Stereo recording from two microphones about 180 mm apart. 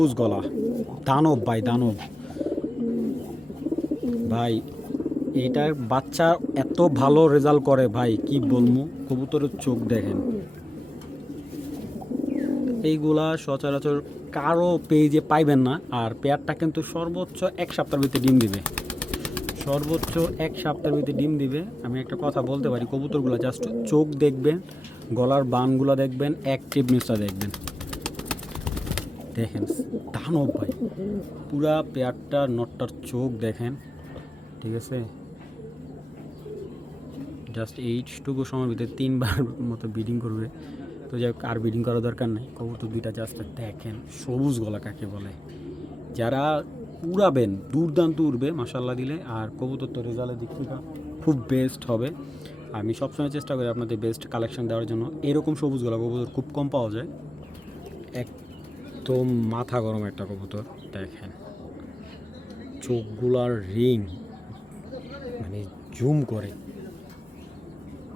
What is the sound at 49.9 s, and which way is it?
A man's voice, 20° right (ahead or behind).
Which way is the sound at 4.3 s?
5° right (ahead or behind).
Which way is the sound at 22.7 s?
Centre (ahead or behind).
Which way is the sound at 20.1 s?
10° right (ahead or behind).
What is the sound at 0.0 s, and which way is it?
A man's voice, centre (ahead or behind).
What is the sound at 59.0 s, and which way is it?
Speech, 5° right (ahead or behind).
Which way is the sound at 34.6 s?
15° right (ahead or behind).